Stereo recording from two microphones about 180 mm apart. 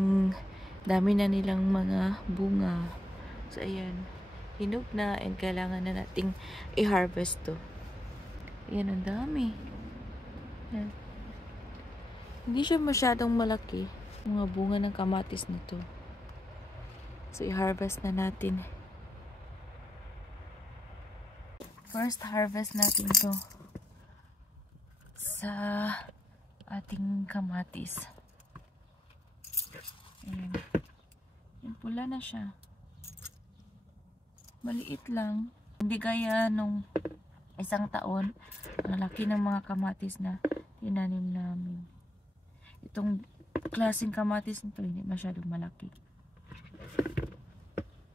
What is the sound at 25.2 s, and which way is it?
Speech, 10° left (ahead or behind).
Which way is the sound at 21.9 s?
20° left (ahead or behind).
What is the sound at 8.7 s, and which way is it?
Speech, 5° right (ahead or behind).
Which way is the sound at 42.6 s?
5° left (ahead or behind).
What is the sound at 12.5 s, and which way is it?
Speech, 25° left (ahead or behind).